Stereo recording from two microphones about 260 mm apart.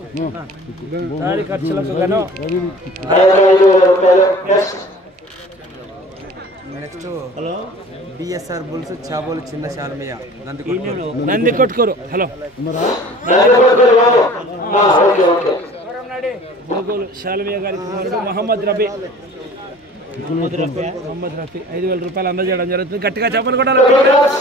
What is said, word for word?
Dari ఖర్చులకు గాను next hello BSR bulls Chabolu చిన్న శాల్మియా నందికొట్కూరు నందికొట్కూరు హలో ముగ్గురు శాల్మియా గారి కుమారుడు మహమ్మద్ రబీ మహమ్మద్ రఫీ మహమ్మద్ రఫీ ఐదు వేల రూపాయలు అందజేయడం జరుగుతుంది. గట్టిగా చెప్పలు కొట్టాలి.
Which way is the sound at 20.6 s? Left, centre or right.
Right.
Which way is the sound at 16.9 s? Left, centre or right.
Right.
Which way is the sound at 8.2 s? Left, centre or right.
Centre.